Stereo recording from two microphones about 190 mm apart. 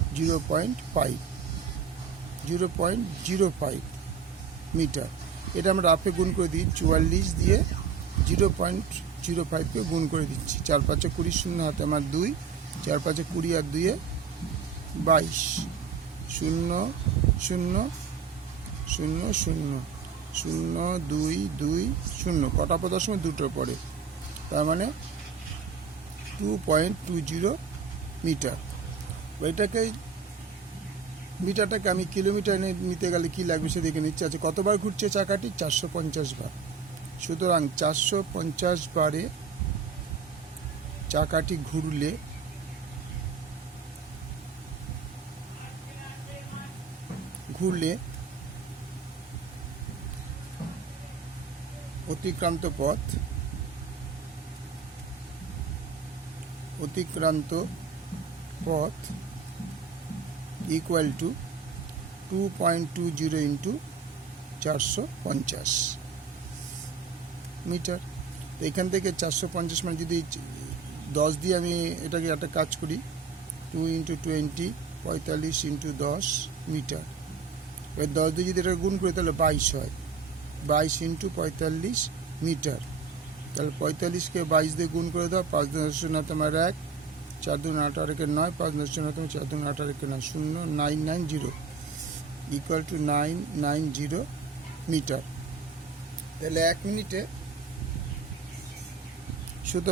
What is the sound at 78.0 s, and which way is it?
Speech, 45° right (ahead or behind).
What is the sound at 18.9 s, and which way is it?
Speech, 40° right (ahead or behind).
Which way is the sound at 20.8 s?
40° right (ahead or behind).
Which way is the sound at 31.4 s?
40° right (ahead or behind).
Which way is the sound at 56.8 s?
45° right (ahead or behind).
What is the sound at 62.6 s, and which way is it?
Speech, 45° right (ahead or behind).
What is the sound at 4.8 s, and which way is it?
Speech, 40° right (ahead or behind).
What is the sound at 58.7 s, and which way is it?
Speech, 45° right (ahead or behind).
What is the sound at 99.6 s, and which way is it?
Speech, 45° right (ahead or behind).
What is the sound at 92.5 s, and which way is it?
Speech, 40° right (ahead or behind).